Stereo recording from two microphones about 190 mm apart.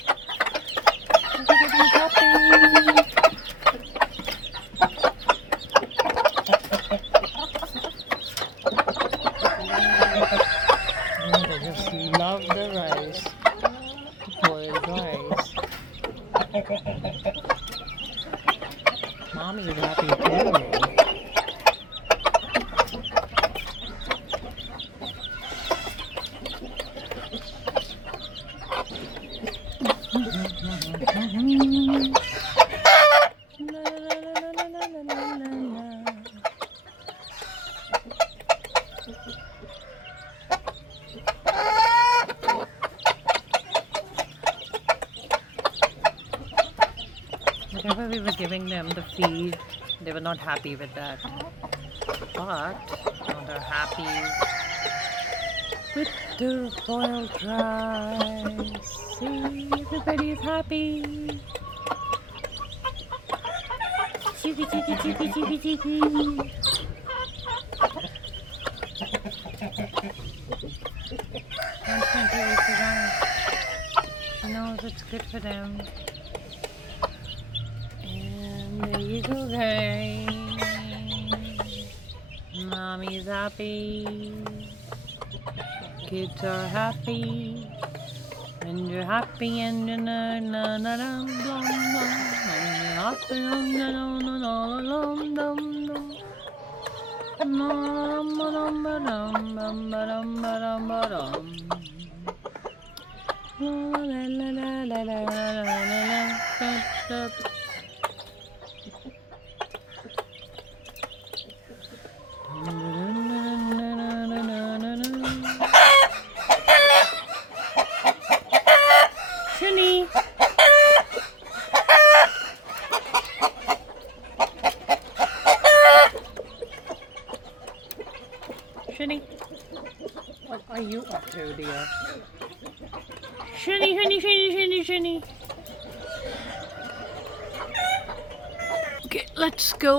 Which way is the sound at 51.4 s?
40° right (ahead or behind).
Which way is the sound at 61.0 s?
40° right (ahead or behind).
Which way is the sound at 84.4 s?
15° right (ahead or behind).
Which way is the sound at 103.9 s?
5° right (ahead or behind).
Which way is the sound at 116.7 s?
40° left (ahead or behind).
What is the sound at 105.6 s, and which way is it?
Chicken, 35° right (ahead or behind).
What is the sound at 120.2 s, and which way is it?
Chicken, 25° right (ahead or behind).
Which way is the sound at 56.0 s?
5° right (ahead or behind).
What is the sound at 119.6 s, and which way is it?
Chicken, 15° right (ahead or behind).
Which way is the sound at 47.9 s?
5° right (ahead or behind).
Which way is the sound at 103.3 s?
5° right (ahead or behind).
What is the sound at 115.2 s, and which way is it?
Chicken, 35° left (ahead or behind).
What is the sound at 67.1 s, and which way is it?
Fowl, 30° left (ahead or behind).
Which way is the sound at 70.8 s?
40° right (ahead or behind).